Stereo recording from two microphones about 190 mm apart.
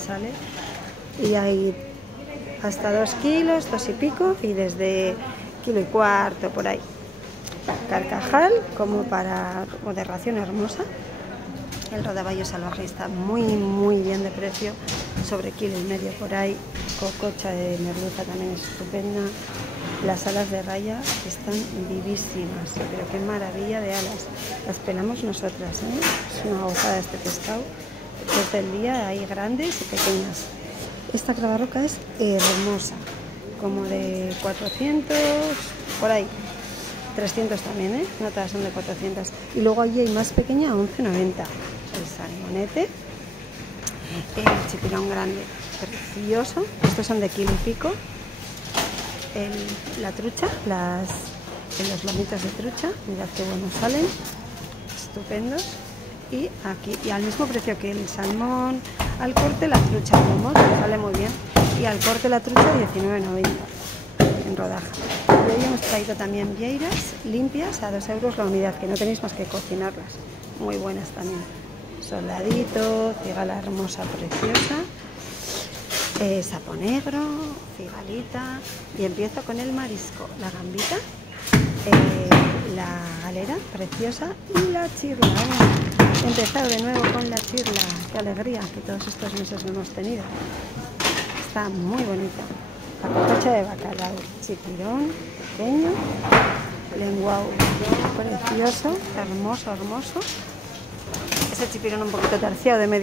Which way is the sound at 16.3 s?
10° right (ahead or behind).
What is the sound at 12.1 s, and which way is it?
A woman's voice, centre (ahead or behind).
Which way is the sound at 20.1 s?
10° right (ahead or behind).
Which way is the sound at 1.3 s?
20° right (ahead or behind).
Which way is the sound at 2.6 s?
10° right (ahead or behind).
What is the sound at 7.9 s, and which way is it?
A woman's voice, 5° right (ahead or behind).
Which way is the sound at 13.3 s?
15° right (ahead or behind).